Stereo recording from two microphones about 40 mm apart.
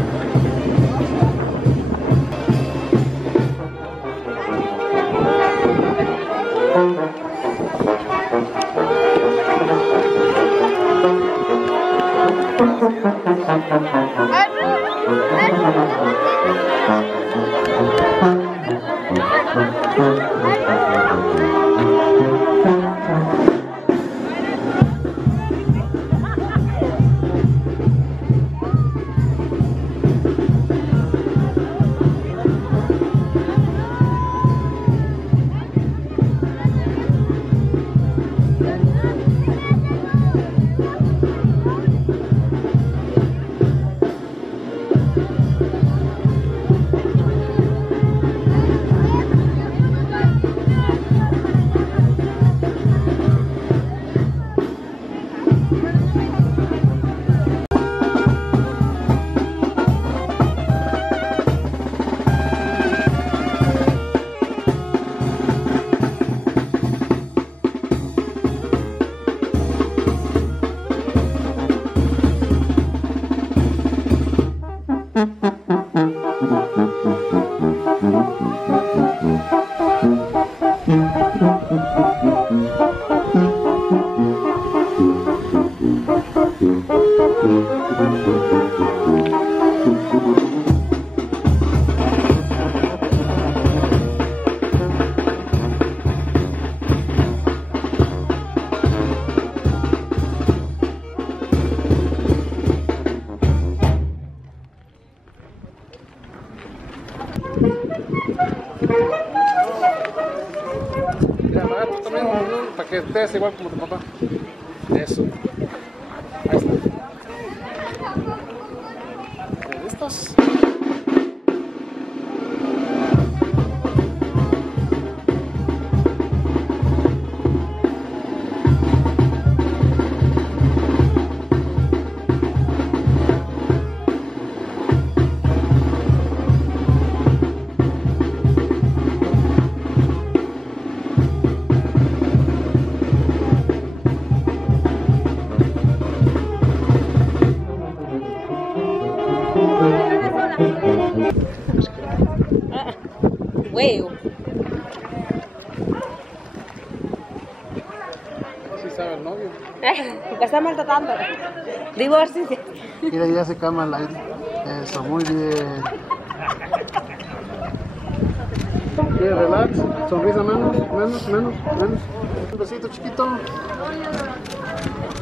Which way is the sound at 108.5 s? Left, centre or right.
Centre.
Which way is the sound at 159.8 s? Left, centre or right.
Left.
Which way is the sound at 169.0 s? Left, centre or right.
Centre.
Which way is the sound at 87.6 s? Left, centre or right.
Centre.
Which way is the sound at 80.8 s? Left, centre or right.
Centre.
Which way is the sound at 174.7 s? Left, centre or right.
Centre.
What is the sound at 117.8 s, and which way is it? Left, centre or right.
Chatter, centre.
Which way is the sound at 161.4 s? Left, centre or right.
Left.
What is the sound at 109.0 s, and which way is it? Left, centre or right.
Vehicle, centre.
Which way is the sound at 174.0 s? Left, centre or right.
Centre.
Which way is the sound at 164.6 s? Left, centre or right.
Left.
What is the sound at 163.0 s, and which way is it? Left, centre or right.
Speech, left.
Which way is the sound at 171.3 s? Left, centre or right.
Left.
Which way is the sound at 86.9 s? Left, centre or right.
Centre.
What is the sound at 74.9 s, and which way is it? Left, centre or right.
Brass instrument, left.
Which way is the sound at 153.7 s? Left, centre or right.
Centre.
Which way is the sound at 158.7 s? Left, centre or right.
Centre.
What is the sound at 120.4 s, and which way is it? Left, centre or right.
Drum, centre.